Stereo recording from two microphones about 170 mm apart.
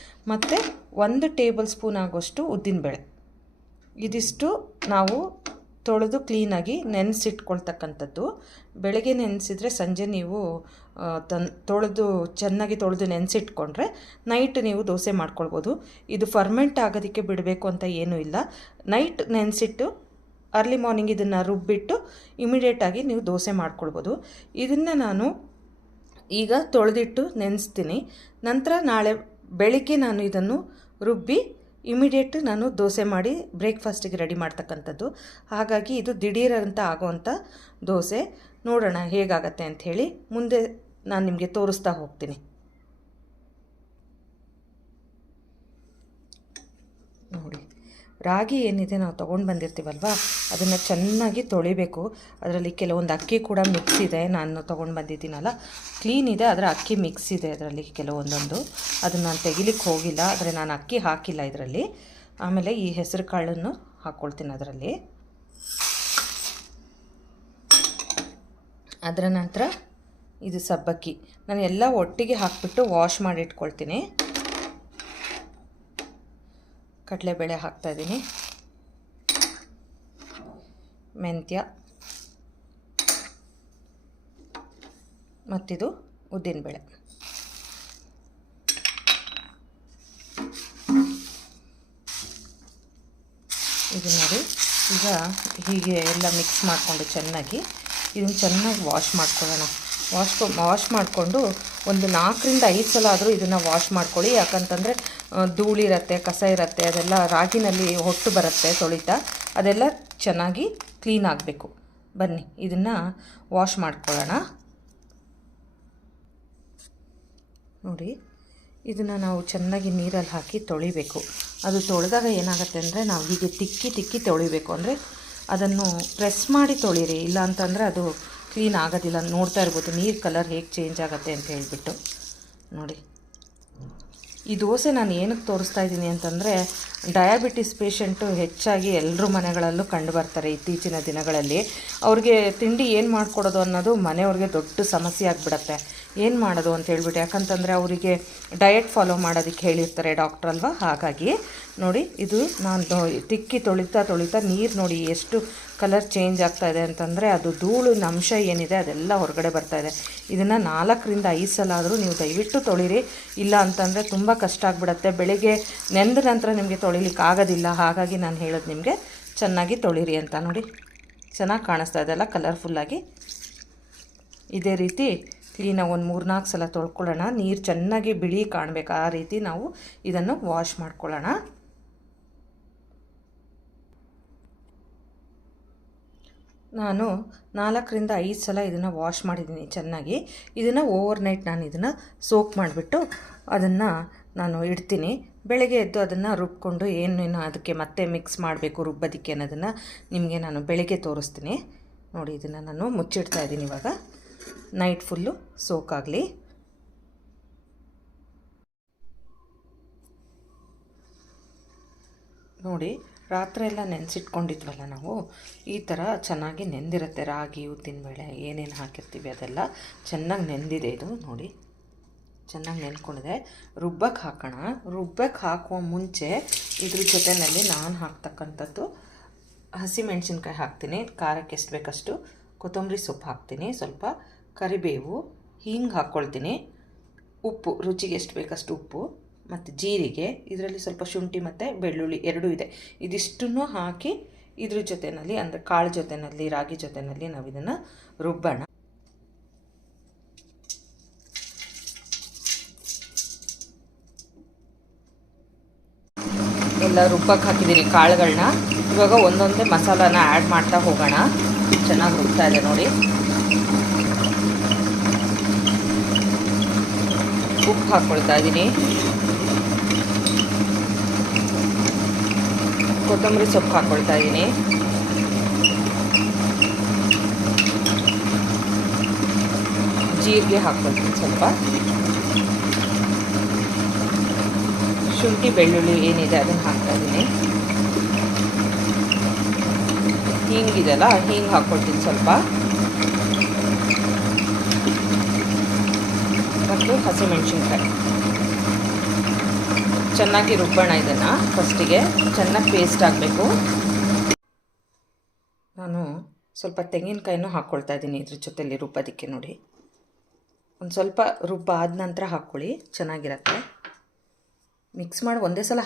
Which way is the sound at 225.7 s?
20° left (ahead or behind).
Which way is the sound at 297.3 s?
Centre (ahead or behind).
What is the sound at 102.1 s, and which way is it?
Speech, centre (ahead or behind).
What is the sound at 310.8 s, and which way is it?
Speech, 5° left (ahead or behind).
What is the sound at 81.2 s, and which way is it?
Speech, centre (ahead or behind).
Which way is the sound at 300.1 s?
Centre (ahead or behind).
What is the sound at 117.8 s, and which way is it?
Speech, 15° left (ahead or behind).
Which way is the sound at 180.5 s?
10° left (ahead or behind).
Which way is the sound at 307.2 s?
5° left (ahead or behind).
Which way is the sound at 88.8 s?
30° right (ahead or behind).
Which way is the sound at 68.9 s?
Centre (ahead or behind).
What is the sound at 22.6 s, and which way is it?
A woman's voice, centre (ahead or behind).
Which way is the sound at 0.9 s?
5° right (ahead or behind).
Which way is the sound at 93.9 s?
Centre (ahead or behind).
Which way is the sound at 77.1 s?
Centre (ahead or behind).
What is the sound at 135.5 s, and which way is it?
Speech, 5° left (ahead or behind).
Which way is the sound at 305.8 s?
5° left (ahead or behind).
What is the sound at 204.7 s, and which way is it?
Speech, 10° left (ahead or behind).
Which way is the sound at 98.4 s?
10° right (ahead or behind).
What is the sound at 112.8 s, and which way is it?
Speech, 5° left (ahead or behind).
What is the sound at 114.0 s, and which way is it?
Speech, 10° right (ahead or behind).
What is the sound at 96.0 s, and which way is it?
Speech, centre (ahead or behind).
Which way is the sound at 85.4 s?
Centre (ahead or behind).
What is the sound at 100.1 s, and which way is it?
Speech, centre (ahead or behind).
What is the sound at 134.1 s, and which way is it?
Speech, 5° left (ahead or behind).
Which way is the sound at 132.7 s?
Centre (ahead or behind).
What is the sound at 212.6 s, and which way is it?
Speech, 5° left (ahead or behind).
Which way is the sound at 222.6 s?
Centre (ahead or behind).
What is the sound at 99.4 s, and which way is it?
Speech, 10° right (ahead or behind).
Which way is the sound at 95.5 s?
15° right (ahead or behind).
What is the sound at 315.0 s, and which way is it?
Speech, 20° left (ahead or behind).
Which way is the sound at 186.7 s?
5° left (ahead or behind).